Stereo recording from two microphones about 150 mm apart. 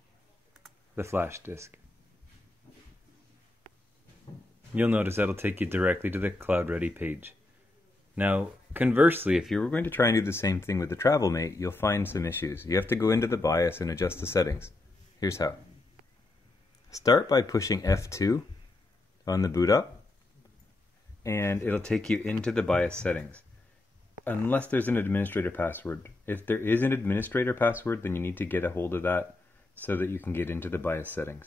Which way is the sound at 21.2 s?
15° left (ahead or behind).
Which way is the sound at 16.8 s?
25° left (ahead or behind).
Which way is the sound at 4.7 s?
15° right (ahead or behind).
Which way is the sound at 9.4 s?
5° left (ahead or behind).